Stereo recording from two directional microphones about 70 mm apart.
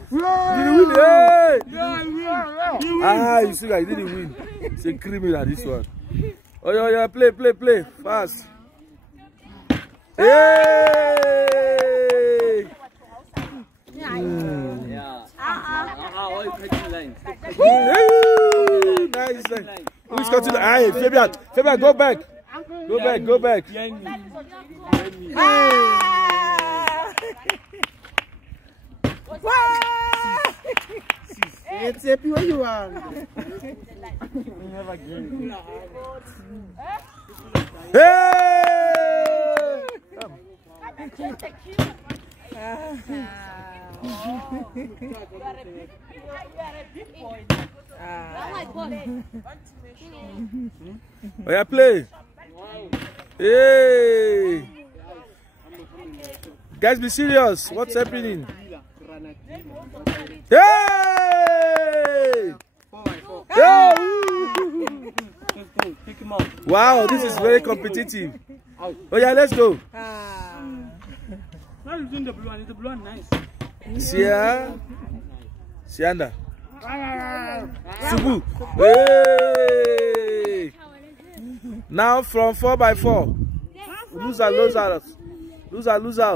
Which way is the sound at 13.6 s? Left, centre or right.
Left.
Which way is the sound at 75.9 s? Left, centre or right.
Left.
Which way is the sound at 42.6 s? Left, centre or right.
Left.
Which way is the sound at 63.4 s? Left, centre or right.
Left.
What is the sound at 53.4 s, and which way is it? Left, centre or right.
Speech, left.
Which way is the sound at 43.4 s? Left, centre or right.
Left.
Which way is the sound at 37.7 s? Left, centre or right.
Left.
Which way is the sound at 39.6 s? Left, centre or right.
Left.